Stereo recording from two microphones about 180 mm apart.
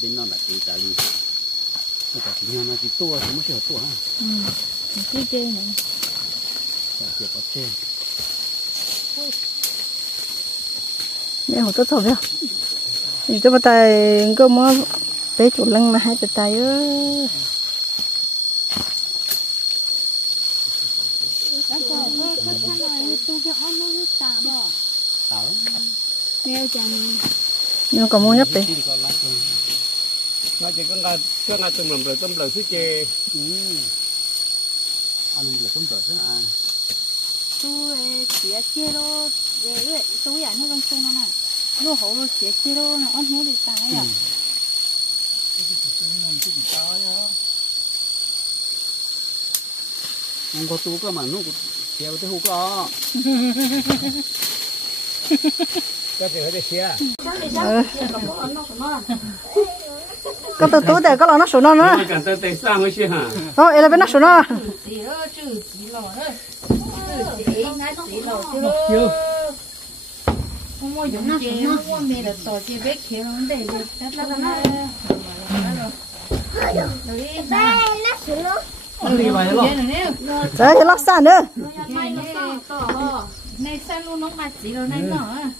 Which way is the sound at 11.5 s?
15° left (ahead or behind).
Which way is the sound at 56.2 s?
60° left (ahead or behind).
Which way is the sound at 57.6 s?
Centre (ahead or behind).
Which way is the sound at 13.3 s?
10° right (ahead or behind).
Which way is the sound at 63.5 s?
Centre (ahead or behind).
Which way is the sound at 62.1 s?
20° right (ahead or behind).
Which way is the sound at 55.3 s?
50° left (ahead or behind).